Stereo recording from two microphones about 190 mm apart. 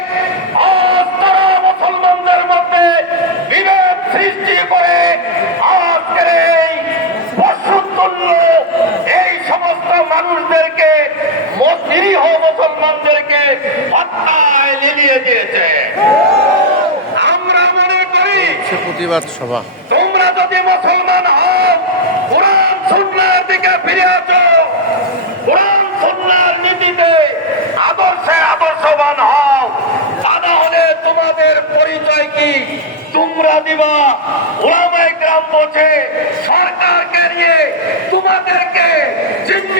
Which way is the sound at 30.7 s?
55° left (ahead or behind).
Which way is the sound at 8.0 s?
15° right (ahead or behind).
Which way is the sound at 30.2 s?
35° left (ahead or behind).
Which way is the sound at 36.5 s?
55° left (ahead or behind).